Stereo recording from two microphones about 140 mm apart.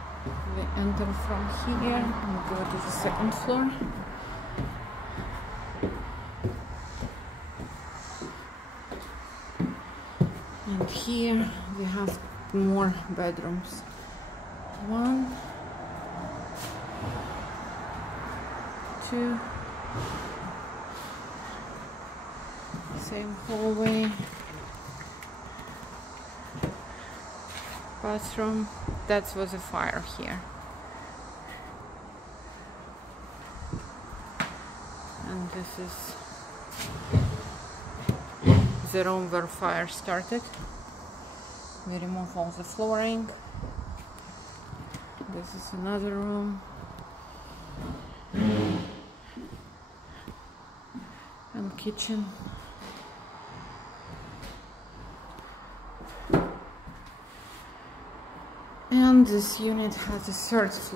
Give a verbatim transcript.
We enter from here and go to the second floor. And here we have more bedrooms. One, two, same hallway, bathroom. That was a fire here. And this is the room where fire started. We remove all the flooring. This is another room. And kitchen. And this unit has a third floor.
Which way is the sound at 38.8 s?
10° right (ahead or behind).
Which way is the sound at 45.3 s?
20° left (ahead or behind).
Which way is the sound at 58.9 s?
25° left (ahead or behind).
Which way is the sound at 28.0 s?
Centre (ahead or behind).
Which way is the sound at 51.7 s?
15° left (ahead or behind).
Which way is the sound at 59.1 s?
30° left (ahead or behind).